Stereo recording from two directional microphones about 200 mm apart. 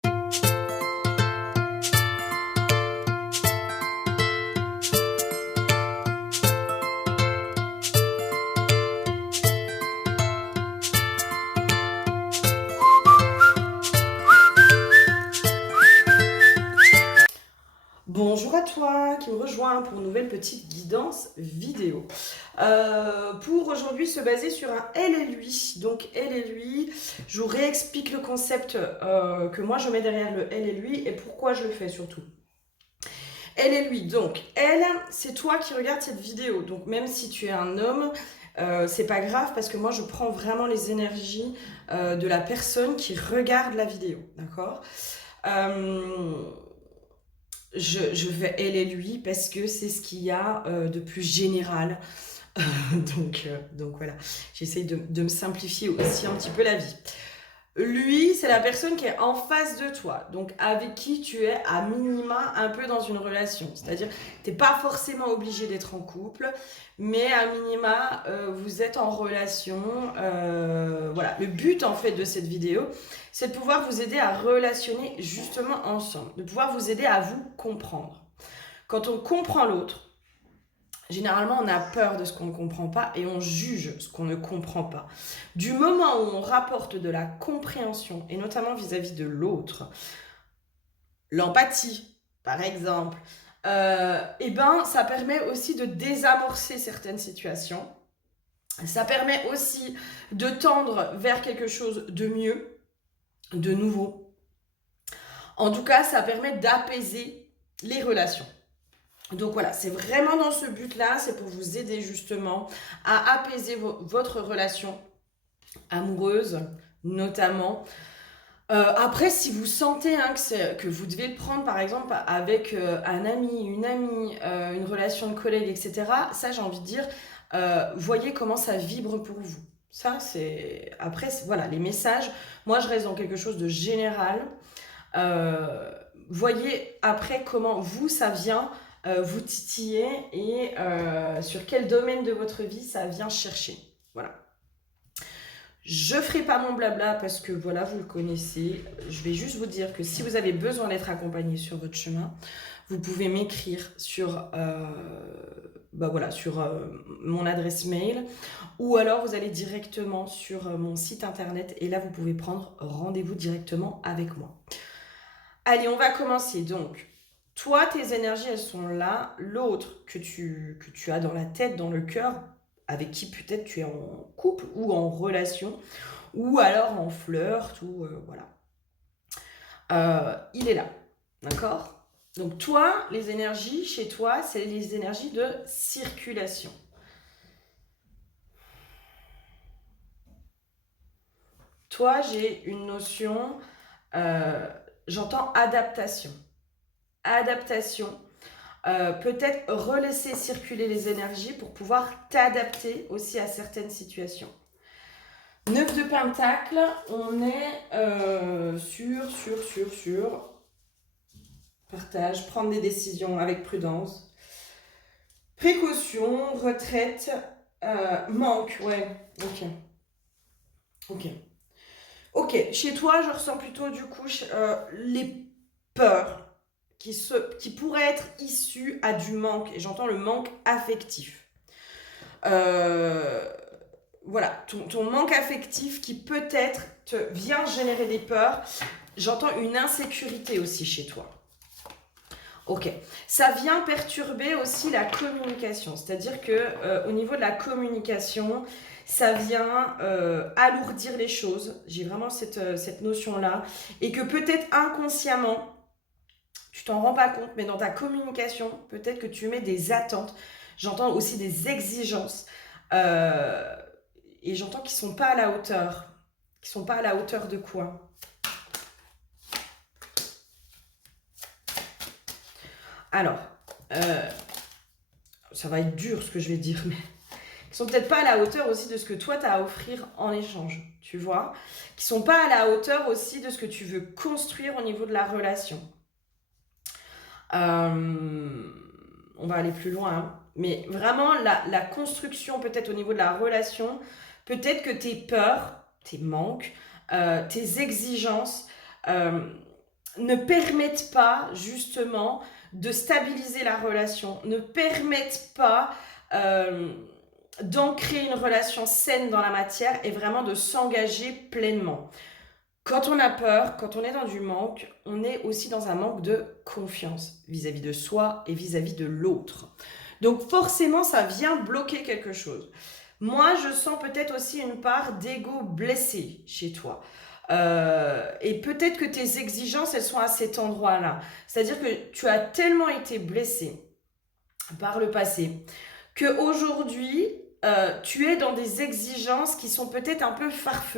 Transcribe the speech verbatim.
Bonjour à toi qui me rejoins pour une nouvelle petite guidance vidéo. Euh, pour aujourd'hui se baser sur un elle et lui. Donc elle et lui, je vous réexplique le concept euh, que moi je mets derrière le elle et lui et pourquoi je le fais surtout. Elle et lui, donc elle, c'est toi qui regardes cette vidéo. Donc même si tu es un homme, euh, c'est pas grave parce que moi je prends vraiment les énergies euh, de la personne qui regarde la vidéo. D'accord euh, Je, je fais elle et lui parce que c'est ce qu'il y a euh, de plus général. Euh, donc, euh, donc voilà, j'essaye de, de me simplifier aussi un petit peu la vie. Lui, c'est la personne qui est en face de toi, donc avec qui tu es à minima un peu dans une relation. C'est-à-dire, tu n'es pas forcément obligé d'être en couple, mais à minima, euh, vous êtes en relation. Euh, voilà, le but en fait de cette vidéo, c'est de pouvoir vous aider à relationner justement ensemble, de pouvoir vous aider à vous comprendre. Quand on comprend l'autre, généralement, on a peur de ce qu'on ne comprend pas et on juge ce qu'on ne comprend pas. Du moment où on rapporte de la compréhension, et notamment vis-à-vis de l'autre, l'empathie, par exemple, euh, et ben, ça permet aussi de désamorcer certaines situations. Ça permet aussi de tendre vers quelque chose de mieux, de nouveau. En tout cas, ça permet d'apaiser les relations. Donc voilà, c'est vraiment dans ce but-là, c'est pour vous aider justement à apaiser vo- votre relation amoureuse, notamment. Euh, après, si vous sentez hein, que, c'est, que vous devez le prendre, par exemple, avec euh, un ami, une amie, euh, une relation de collègue, et cetera, ça, j'ai envie de dire, euh, voyez comment ça vibre pour vous. Ça, c'est... Après, c'est... voilà, les messages, moi, je reste dans quelque chose de général. Euh, voyez après comment vous, ça vient... Euh, vous titiller et euh, sur quel domaine de votre vie ça vient chercher. Voilà. Je ne ferai pas mon blabla parce que voilà, vous le connaissez. Je vais juste vous dire que si vous avez besoin d'être accompagné sur votre chemin, vous pouvez m'écrire sur, euh, bah voilà, sur euh, mon adresse mail ou alors vous allez directement sur euh, mon site internet et là vous pouvez prendre rendez-vous directement avec moi. Allez, on va commencer donc. Toi, tes énergies, elles sont là. L'autre que tu, que tu as dans la tête, dans le cœur, avec qui peut-être tu es en couple ou en relation, ou alors en flirt, ou euh, voilà. Euh, il est là, d'accord? Donc toi, les énergies chez toi, c'est les énergies de circulation. Toi, j'ai une notion, euh, j'entends adaptation. Adaptation. Euh, peut-être relaisser circuler les énergies pour pouvoir t'adapter aussi à certaines situations. neuf de Pentacle, on est euh, sur, sur, sur, sur partage, prendre des décisions avec prudence, précaution, retraite, euh, manque, ouais, ok, ok. Ok, chez toi, je ressens plutôt du coup euh, les peurs qui, se, qui pourraient être issues à du manque, et j'entends le manque affectif. Euh... Voilà, ton, ton manque affectif qui peut-être te vient générer des peurs. J'entends une insécurité aussi chez toi. Ok, ça vient perturber aussi la communication. C'est-à-dire que euh, au niveau de la communication, ça vient euh, alourdir les choses. J'ai vraiment cette, euh, cette notion-là. Et que peut-être inconsciemment, tu t'en rends pas compte, mais dans ta communication, peut-être que tu mets des attentes. J'entends aussi des exigences. Euh... Et j'entends qu'ils ne sont pas à la hauteur. Qu'ils ne sont pas à la hauteur de quoi? Alors, euh, ça va être dur ce que je vais dire, mais qui ne sont peut-être pas à la hauteur aussi de ce que toi tu as à offrir en échange, tu vois? Qui ne sont pas à la hauteur aussi de ce que tu veux construire au niveau de la relation. Euh, on va aller plus loin, hein. Mais vraiment la, la construction peut-être au niveau de la relation, peut-être que tes peurs, tes manques, euh, tes exigences euh, ne permettent pas justement de stabiliser la relation, ne permettent pas euh, d'ancrer une relation saine dans la matière et vraiment de s'engager pleinement. Quand on a peur, quand on est dans du manque, on est aussi dans un manque de confiance vis-à-vis de soi et vis-à-vis de l'autre. Donc forcément, ça vient bloquer quelque chose. Moi, je sens peut-être aussi une part d'ego blessé chez toi. Euh, et peut-être que tes exigences, elles sont à cet endroit-là. C'est-à-dire que tu as tellement été blessé par le passé qu'aujourd'hui, euh, tu es dans des exigences qui sont peut-être un peu farfelues.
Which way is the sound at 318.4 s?
50° left (ahead or behind).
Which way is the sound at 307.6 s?
45° left (ahead or behind).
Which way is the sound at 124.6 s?
50° left (ahead or behind).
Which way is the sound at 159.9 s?
50° left (ahead or behind).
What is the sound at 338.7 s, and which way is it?
A woman's voice, 50° left (ahead or behind).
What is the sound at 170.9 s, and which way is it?
Speech, 45° left (ahead or behind).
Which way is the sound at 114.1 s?
50° left (ahead or behind).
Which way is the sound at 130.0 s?
45° left (ahead or behind).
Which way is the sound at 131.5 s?
50° left (ahead or behind).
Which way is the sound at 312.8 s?
45° left (ahead or behind).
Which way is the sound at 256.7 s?
45° left (ahead or behind).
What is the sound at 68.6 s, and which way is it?
Speech, 50° left (ahead or behind).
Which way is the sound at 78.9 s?
50° left (ahead or behind).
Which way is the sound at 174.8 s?
45° left (ahead or behind).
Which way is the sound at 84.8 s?
50° left (ahead or behind).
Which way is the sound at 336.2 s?
45° left (ahead or behind).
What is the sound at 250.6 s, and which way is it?
A woman's voice, 50° left (ahead or behind).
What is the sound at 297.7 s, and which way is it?
Speech, 50° left (ahead or behind).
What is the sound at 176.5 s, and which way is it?
Speech, 45° left (ahead or behind).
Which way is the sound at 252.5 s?
50° left (ahead or behind).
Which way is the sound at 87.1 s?
45° left (ahead or behind).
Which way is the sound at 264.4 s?
45° left (ahead or behind).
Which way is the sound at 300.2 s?
45° left (ahead or behind).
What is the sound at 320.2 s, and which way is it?
A woman's voice, 35° left (ahead or behind).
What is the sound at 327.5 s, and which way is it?
A woman's voice, 50° left (ahead or behind).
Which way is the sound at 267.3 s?
45° left (ahead or behind).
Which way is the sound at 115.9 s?
45° left (ahead or behind).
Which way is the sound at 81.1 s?
50° left (ahead or behind).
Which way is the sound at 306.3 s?
50° left (ahead or behind).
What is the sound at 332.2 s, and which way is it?
A woman's voice, 50° left (ahead or behind).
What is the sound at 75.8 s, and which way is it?
Speech, 50° left (ahead or behind).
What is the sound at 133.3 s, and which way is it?
A woman's voice, 45° left (ahead or behind).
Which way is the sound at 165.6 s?
45° left (ahead or behind).